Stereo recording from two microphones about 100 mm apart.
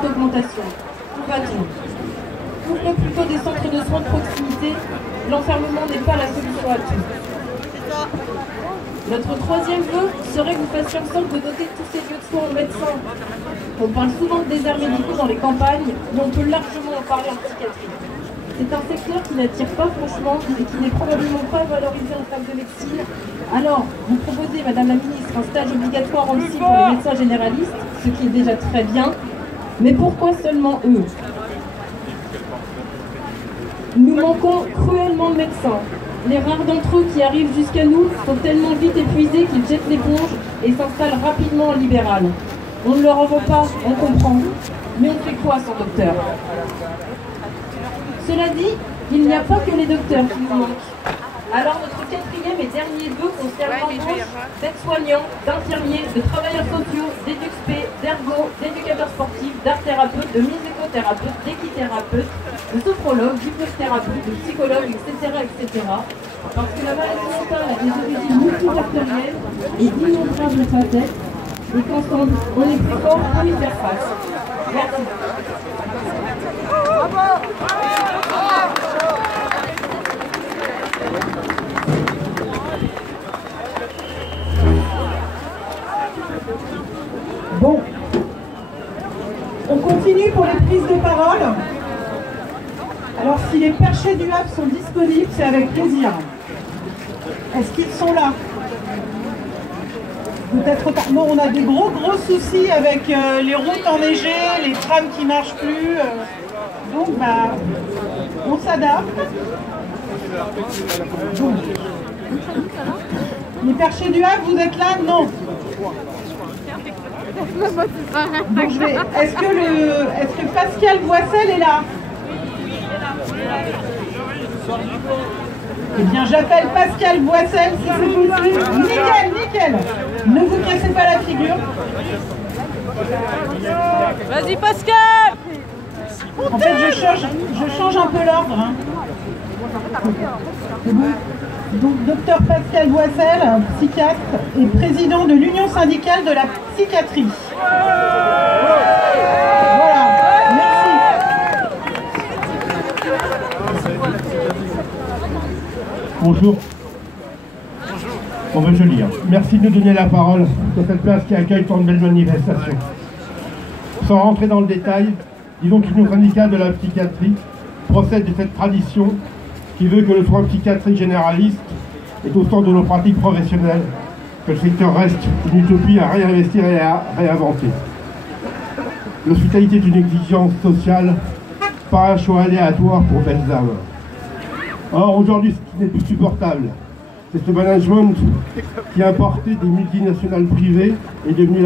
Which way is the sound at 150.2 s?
5° right (ahead or behind).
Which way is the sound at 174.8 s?
25° right (ahead or behind).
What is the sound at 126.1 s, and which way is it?
Speech, 5° right (ahead or behind).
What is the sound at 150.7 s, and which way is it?
Run, 10° right (ahead or behind).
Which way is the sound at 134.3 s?
10° left (ahead or behind).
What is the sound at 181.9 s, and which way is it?
A man's voice, 10° right (ahead or behind).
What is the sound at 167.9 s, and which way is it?
Speech, 5° right (ahead or behind).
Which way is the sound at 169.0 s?
15° left (ahead or behind).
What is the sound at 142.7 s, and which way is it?
Speech, 15° right (ahead or behind).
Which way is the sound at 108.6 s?
10° left (ahead or behind).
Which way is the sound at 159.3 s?
15° right (ahead or behind).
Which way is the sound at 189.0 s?
15° right (ahead or behind).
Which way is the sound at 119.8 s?
10° right (ahead or behind).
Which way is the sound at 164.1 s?
15° right (ahead or behind).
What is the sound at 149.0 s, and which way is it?
Run, 10° right (ahead or behind).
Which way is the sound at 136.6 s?
5° right (ahead or behind).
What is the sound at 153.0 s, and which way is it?
Run, centre (ahead or behind).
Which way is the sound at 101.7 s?
25° right (ahead or behind).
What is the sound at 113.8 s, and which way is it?
A woman's voice, 10° right (ahead or behind).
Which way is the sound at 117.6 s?
10° left (ahead or behind).